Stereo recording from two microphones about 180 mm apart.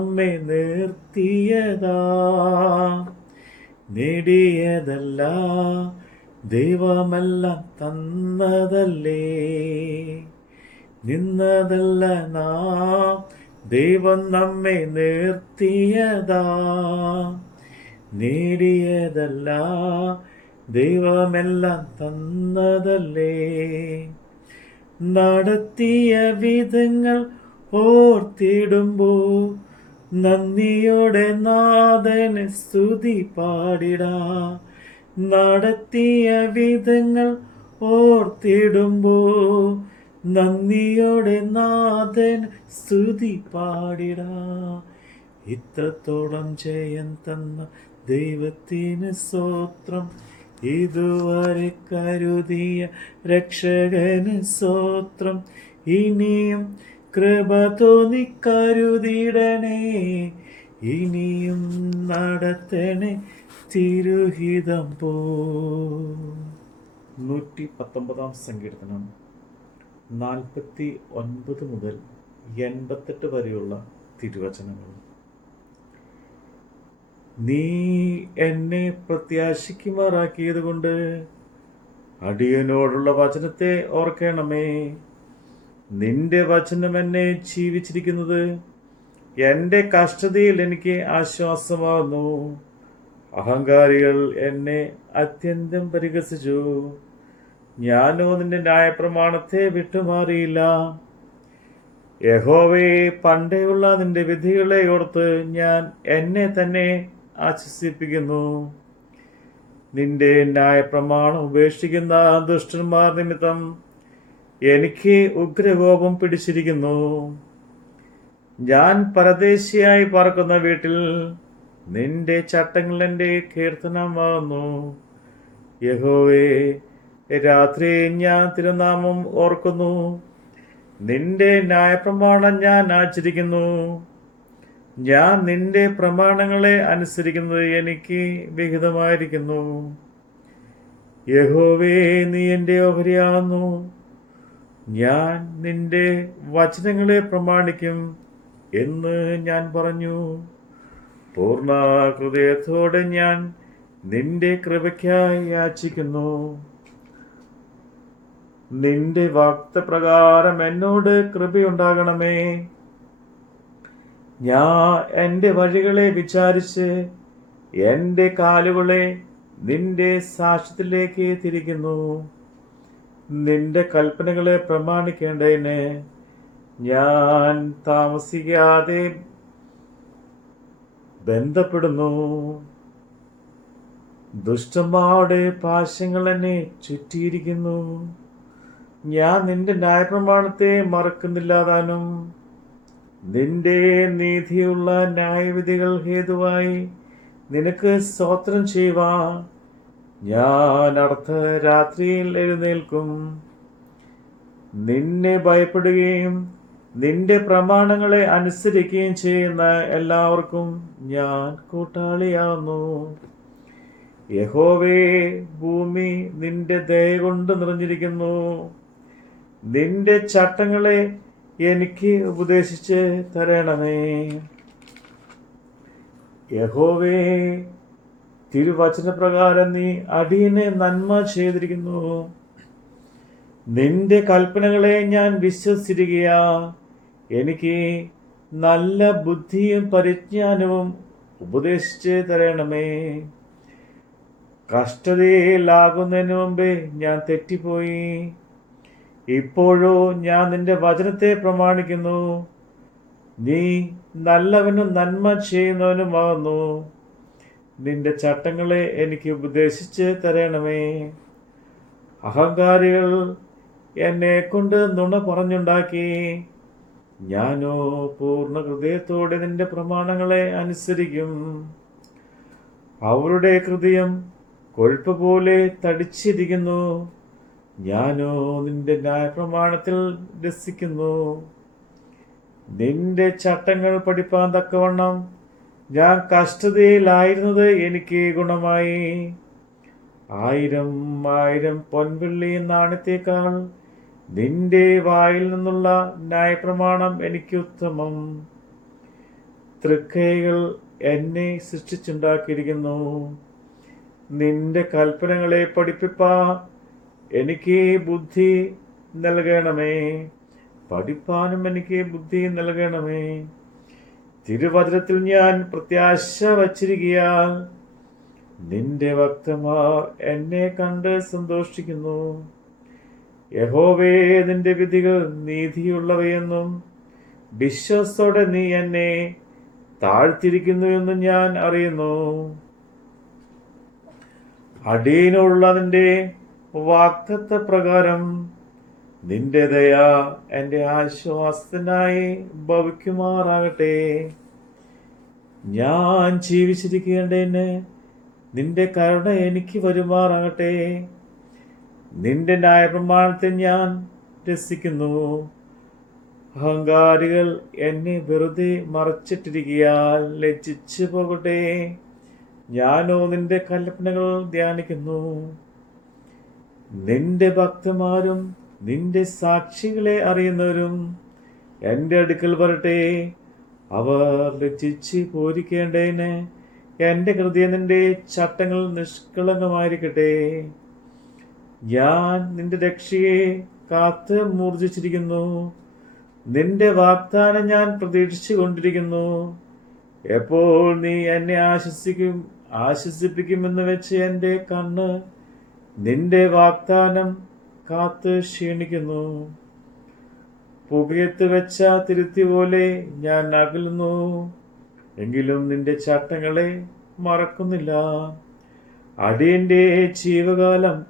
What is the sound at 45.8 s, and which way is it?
Mantra, 45° left (ahead or behind).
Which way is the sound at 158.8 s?
30° left (ahead or behind).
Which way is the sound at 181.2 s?
30° left (ahead or behind).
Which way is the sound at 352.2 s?
45° left (ahead or behind).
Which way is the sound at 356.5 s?
45° left (ahead or behind).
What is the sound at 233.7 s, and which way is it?
Mantra, 45° left (ahead or behind).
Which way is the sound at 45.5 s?
45° left (ahead or behind).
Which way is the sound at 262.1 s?
45° left (ahead or behind).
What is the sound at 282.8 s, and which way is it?
Mantra, 45° left (ahead or behind).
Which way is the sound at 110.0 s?
45° left (ahead or behind).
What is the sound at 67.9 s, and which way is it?
Mantra, 45° left (ahead or behind).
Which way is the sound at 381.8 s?
45° left (ahead or behind).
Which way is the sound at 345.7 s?
45° left (ahead or behind).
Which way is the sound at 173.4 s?
30° left (ahead or behind).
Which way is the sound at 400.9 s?
45° left (ahead or behind).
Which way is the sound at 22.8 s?
50° left (ahead or behind).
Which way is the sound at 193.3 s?
30° left (ahead or behind).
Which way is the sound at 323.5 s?
45° left (ahead or behind).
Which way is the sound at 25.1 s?
50° left (ahead or behind).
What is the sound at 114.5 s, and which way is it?
Mantra, 45° left (ahead or behind).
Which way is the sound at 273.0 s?
45° left (ahead or behind).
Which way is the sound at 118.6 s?
45° left (ahead or behind).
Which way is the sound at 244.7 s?
45° left (ahead or behind).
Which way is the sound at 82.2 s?
45° left (ahead or behind).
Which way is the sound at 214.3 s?
35° left (ahead or behind).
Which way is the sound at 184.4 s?
30° left (ahead or behind).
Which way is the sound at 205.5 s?
30° left (ahead or behind).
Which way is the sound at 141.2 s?
50° left (ahead or behind).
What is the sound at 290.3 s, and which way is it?
Mantra, 45° left (ahead or behind).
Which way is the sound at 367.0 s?
45° left (ahead or behind).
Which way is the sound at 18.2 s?
50° left (ahead or behind).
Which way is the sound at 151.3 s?
50° left (ahead or behind).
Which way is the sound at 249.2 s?
45° left (ahead or behind).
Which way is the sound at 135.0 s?
50° left (ahead or behind).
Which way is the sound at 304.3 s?
45° left (ahead or behind).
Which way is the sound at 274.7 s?
45° left (ahead or behind).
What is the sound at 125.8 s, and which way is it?
Mantra, 50° left (ahead or behind).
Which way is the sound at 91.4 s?
45° left (ahead or behind).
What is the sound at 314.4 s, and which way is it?
Speech, 45° left (ahead or behind).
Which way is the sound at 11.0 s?
50° left (ahead or behind).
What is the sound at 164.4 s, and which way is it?
Speech, 30° left (ahead or behind).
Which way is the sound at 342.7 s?
50° left (ahead or behind).